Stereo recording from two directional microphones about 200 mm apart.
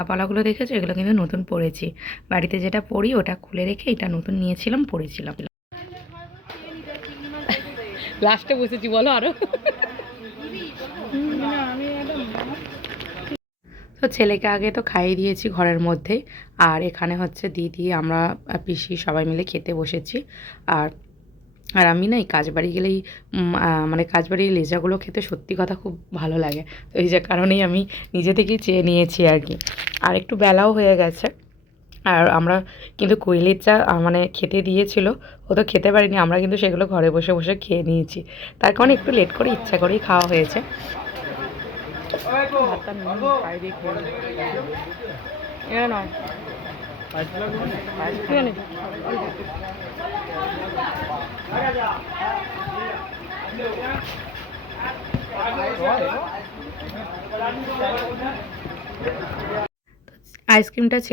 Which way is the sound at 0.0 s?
5° left (ahead or behind).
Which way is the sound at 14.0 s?
10° left (ahead or behind).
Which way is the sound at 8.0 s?
30° left (ahead or behind).